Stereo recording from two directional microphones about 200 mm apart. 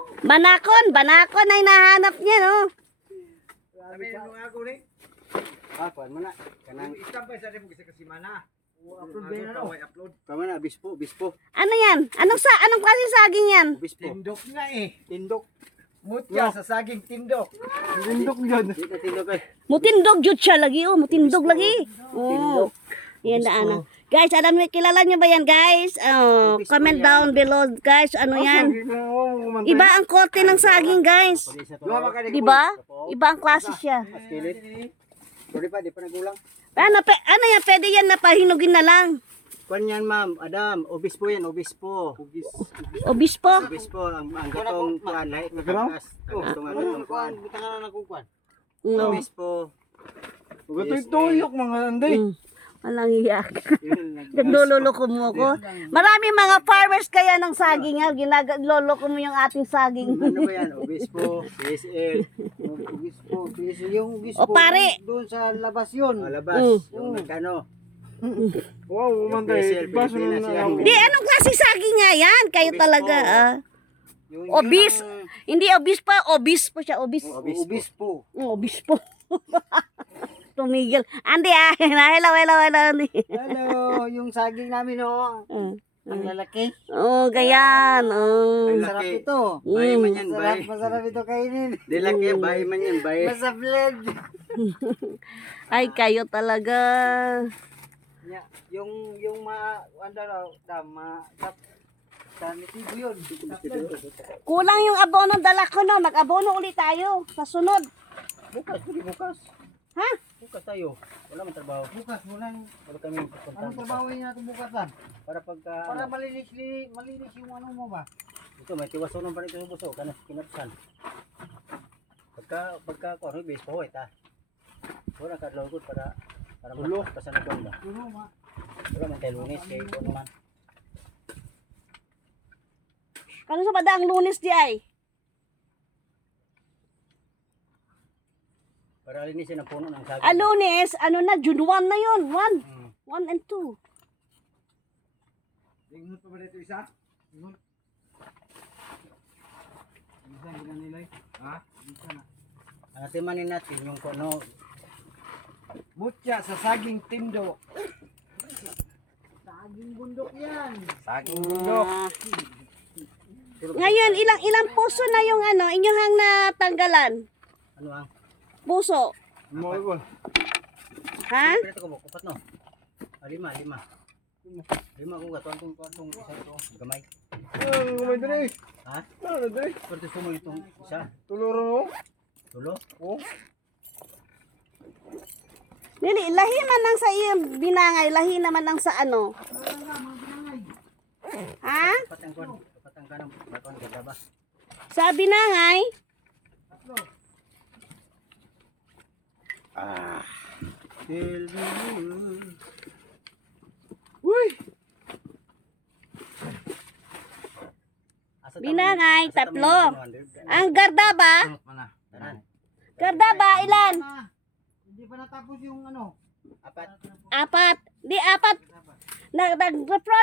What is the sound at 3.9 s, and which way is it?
Speech, centre (ahead or behind).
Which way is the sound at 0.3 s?
25° right (ahead or behind).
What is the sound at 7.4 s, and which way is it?
Speech, 10° left (ahead or behind).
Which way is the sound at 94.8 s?
15° right (ahead or behind).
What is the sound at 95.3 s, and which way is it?
Speech, centre (ahead or behind).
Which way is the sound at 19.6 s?
25° right (ahead or behind).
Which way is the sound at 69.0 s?
10° right (ahead or behind).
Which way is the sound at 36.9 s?
25° right (ahead or behind).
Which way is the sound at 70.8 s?
40° right (ahead or behind).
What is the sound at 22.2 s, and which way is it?
Speech, 30° right (ahead or behind).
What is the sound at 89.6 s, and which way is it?
Speech, 25° right (ahead or behind).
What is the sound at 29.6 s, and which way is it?
Speech, 40° right (ahead or behind).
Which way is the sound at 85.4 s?
25° right (ahead or behind).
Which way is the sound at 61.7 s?
10° right (ahead or behind).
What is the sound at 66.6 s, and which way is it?
Speech, 45° right (ahead or behind).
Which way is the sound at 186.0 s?
15° right (ahead or behind).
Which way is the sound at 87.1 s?
25° right (ahead or behind).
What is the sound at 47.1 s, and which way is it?
Speech, centre (ahead or behind).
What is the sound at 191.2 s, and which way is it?
Speech, 5° right (ahead or behind).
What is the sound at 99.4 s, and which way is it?
Speech, 5° left (ahead or behind).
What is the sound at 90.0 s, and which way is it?
Speech, centre (ahead or behind).